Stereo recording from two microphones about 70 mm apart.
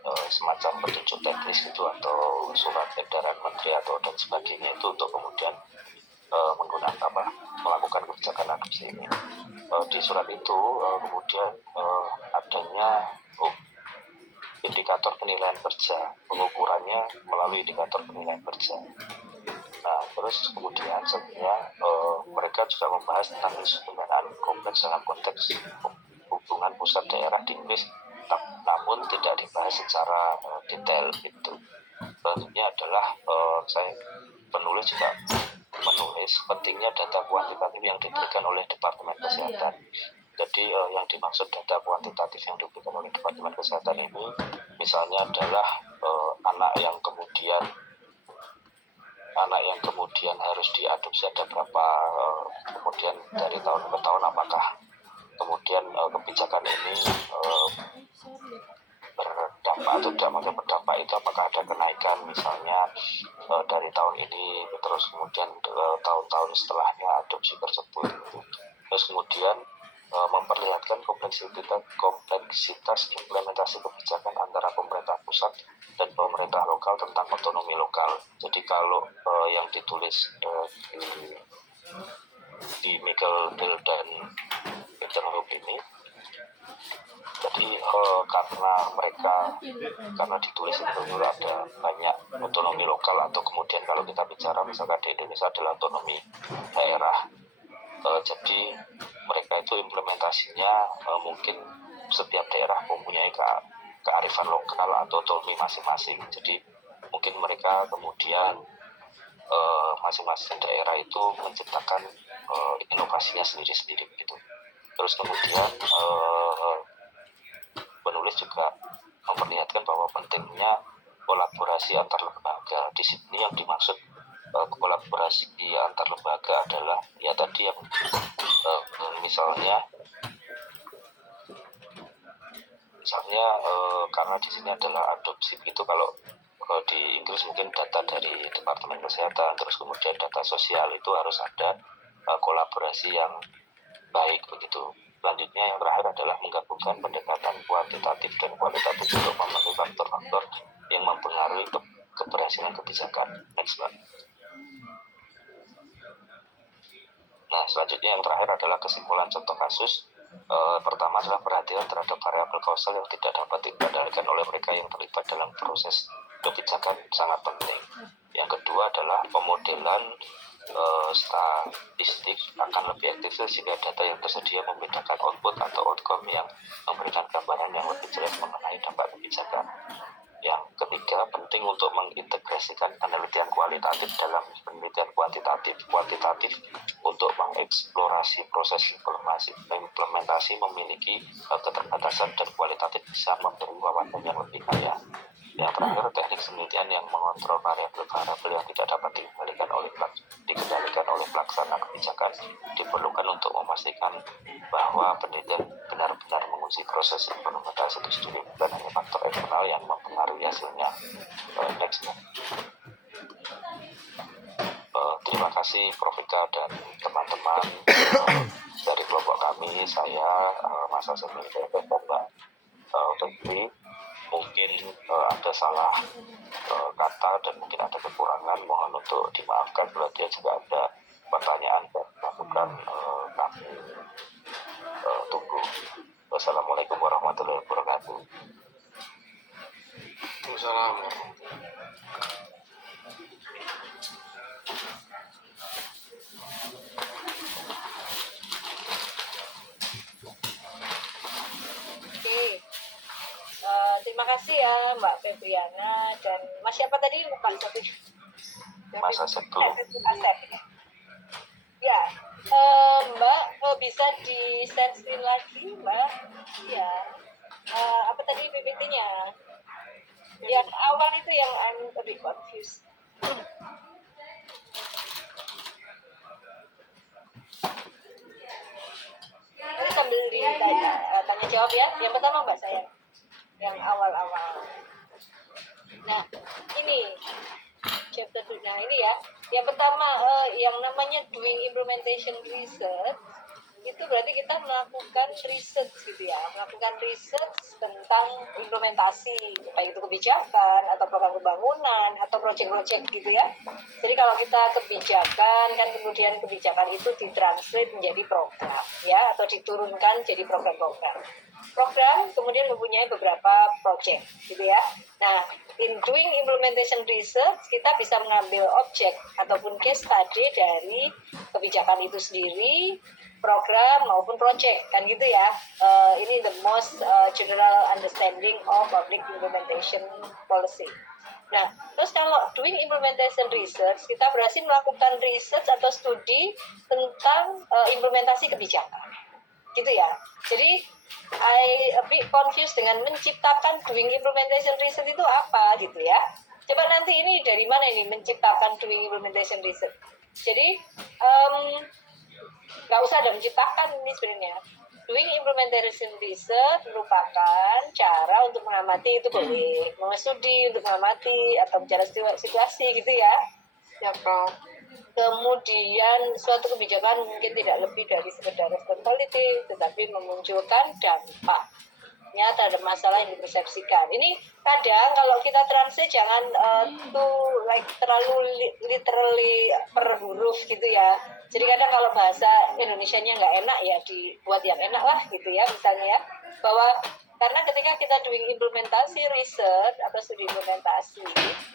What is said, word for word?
uh, semacam petunjuk teknis itu atau surat edaran menteri atau dan sebagainya itu untuk kemudian uh, menggunakan apa melakukan kebijakan adopsi ini. Uh, di surat itu uh, kemudian uh, adanya oh, indikator penilaian kerja, pengukurannya melalui indikator penilaian kerja. Nah, terus kemudian sebenarnya uh, mereka juga membahas tentang isu pendanaan kompleks dalam konteks hubungan pusat daerah di Inggris, namun tidak dibahas secara uh, detail itu. Tentunya adalah uh, saya penulis juga menulis pentingnya data kuantitatif yang diberikan oleh Departemen Kesehatan. Jadi uh, yang dimaksud data kuantitatif yang diberikan oleh Departemen Kesehatan ini misalnya adalah uh, anak yang kemudian anak yang kemudian harus diadopsi ada berapa, uh, kemudian dari tahun ke tahun apakah kemudian uh, kebijakan ini uh, berdampak atau tidak makin berdampak itu apakah ada kenaikan misalnya uh, dari tahun ini terus kemudian uh, tahun-tahun setelahnya adopsi tersebut gitu. Terus kemudian uh, memperlihatkan kompleksitas kompleksitas implementasi kebijakan antara pemerintah pusat dan pemerintah lokal tentang otonomi lokal. Jadi kalau uh, yang ditulis uh, di, di Michael Dell dan Peter Hope ini, jadi uh, karena mereka karena ditulis itu juga ada banyak otonomi lokal atau kemudian kalau kita bicara misalkan di Indonesia adalah otonomi daerah. Uh, jadi mereka itu implementasinya uh, mungkin setiap daerah mempunyai ke kearifan lokal atau otonomi masing-masing. Jadi mungkin mereka kemudian uh, masing-masing daerah itu menciptakan uh, inovasinya sendiri-sendiri gitu. Terus kemudian uh, penulis juga memperlihatkan bahwa pentingnya kolaborasi antar lembaga. Di sini yang dimaksud uh, kolaborasi antar lembaga adalah ya tadi yang uh, misalnya misalnya uh, karena di sini adalah adopsi itu kalau uh, di Inggris mungkin data dari Departemen Kesehatan terus kemudian data sosial itu harus ada uh, kolaborasi yang baik begitu. Selanjutnya yang terakhir adalah menggabungkan pendekatan kuantitatif dan kualitatif untuk memenuhi faktor-faktor yang mempengaruhi ke- keberhasilan kebijakan. Next slide. Nah, selanjutnya yang terakhir adalah kesimpulan contoh kasus. E, pertama adalah perhatian terhadap variabel kausal yang tidak dapat dikendalikan oleh mereka yang terlibat dalam proses kebijakan sangat penting. Yang kedua adalah pemodelan e, statistik akan lebih efektif sehingga data yang tersedia membedakan output atau outcome yang memberikan gambaran yang lebih jelas mengenai dampak kebijakan. Yang ketiga, penting untuk mengintegrasikan penelitian kualitatif dalam penelitian kuantitatif. Kuantitatif untuk mengeksplorasi proses informasi implementasi memiliki keterbatasan dan kualitatif bisa memberi wawasan yang lebih kaya. Yang terakhir, teknik penelitian yang mengontrol variabel-variabel yang tidak dapat dikendalikan oleh dikendalikan oleh pelaksana kebijakan diperlukan untuk memastikan bahwa penelitian benar-benar menguji proses implementasi itu sendiri bukan hanya faktor eksternal yang mempengaruhi hasilnya. Uh, next. Uh, terima kasih Prof Ika dan teman-teman uh, dari kelompok kami, saya, uh, Mas Hasan dan Mbak uh, Febri. Mungkin uh, ada salah uh, kata dan mungkin ada kekurangan, mohon untuk dimaafkan. Berarti juga ada pertanyaan dan masukan uh, kami uh, tunggu. Wassalamualaikum warahmatullahi wabarakatuh. Waalaikumsalam. Uh, terima kasih ya Mbak Febriana dan Mas siapa tadi? Bukan Sofi. Mas Asep tuh. Asep. Ya, uh, Mbak uh, bisa di share screen lagi Mbak. Ya. Uh, apa tadi P P T-nya? Yang awal itu yang I'm a bit confused. Nanti sambil ditanya uh, tanya jawab ya. Yang pertama Mbak saya. Yang awal-awal. Nah, ini chapter two. Nah, ini ya. Yang pertama, uh, yang namanya doing implementation research, itu berarti kita melakukan research gitu ya. Melakukan research tentang implementasi, baik itu kebijakan, atau program pembangunan, atau project-project gitu ya. Jadi kalau kita kebijakan, kan kemudian kebijakan itu ditranslate menjadi program, ya, atau diturunkan jadi program-program. Program kemudian mempunyai beberapa project gitu ya. Nah, in doing implementation research kita bisa mengambil objek ataupun case study dari kebijakan itu sendiri, program maupun project kan gitu ya. Uh, ini the most uh, general understanding of public implementation policy. Nah, terus kalau doing implementation research kita berhasil melakukan research atau studi tentang uh, implementasi kebijakan gitu ya. Jadi I a bit confused dengan menciptakan doing implementation research itu apa gitu ya. Coba nanti ini dari mana ini menciptakan doing implementation research. Jadi um, gak usah ada menciptakan ini sebenarnya. Doing implementation research merupakan cara untuk mengamati itu boleh, mengestudi untuk mengamati atau bicara situasi gitu ya. Ya Prof. Kemudian suatu kebijakan mungkin tidak lebih dari sekedar responsibility, tetapi memunculkan dampak nyata terhadap masalah yang dipersepsikan. Ini kadang kalau kita translate jangan uh, tuh like terlalu li- literally per huruf gitu ya. Jadi kadang kalau bahasa Indonesianya nggak enak ya dibuat yang enak lah gitu ya misalnya ya. Bahwa karena ketika kita doing implementasi research atau studi implementasi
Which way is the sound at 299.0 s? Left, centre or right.
Left.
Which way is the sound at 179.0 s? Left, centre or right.
Right.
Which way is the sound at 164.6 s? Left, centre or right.
Left.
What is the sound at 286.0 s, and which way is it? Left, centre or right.
A child's voice, left.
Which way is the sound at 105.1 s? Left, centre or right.
Left.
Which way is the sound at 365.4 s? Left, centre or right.
Left.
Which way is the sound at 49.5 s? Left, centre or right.
Left.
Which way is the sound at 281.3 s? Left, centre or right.
Left.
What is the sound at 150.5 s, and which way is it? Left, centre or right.
Speech, left.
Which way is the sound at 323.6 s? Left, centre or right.
Left.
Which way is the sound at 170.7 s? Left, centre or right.
Right.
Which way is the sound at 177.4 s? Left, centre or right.
Right.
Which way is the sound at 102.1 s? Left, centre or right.
Left.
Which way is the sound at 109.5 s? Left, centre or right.
Left.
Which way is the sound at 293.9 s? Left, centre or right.
Left.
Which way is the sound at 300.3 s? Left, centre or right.
Right.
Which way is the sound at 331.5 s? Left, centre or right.
Left.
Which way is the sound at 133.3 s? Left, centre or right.
Left.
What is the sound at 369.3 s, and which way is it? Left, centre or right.
A woman's voice, left.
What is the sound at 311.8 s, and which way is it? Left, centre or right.
A woman's voice, left.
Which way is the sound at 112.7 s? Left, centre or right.
Left.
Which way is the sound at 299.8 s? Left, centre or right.
Left.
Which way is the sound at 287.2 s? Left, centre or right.
Centre.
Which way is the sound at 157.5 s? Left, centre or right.
Left.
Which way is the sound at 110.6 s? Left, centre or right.
Left.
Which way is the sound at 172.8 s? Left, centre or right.
Left.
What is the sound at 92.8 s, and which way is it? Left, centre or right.
Speech, left.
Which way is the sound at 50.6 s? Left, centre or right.
Left.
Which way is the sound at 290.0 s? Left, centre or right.
Left.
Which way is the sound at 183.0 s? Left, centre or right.
Right.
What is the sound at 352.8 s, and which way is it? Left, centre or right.
A woman's voice, left.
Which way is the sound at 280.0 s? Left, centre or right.
Left.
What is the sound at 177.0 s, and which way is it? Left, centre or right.
Speech, right.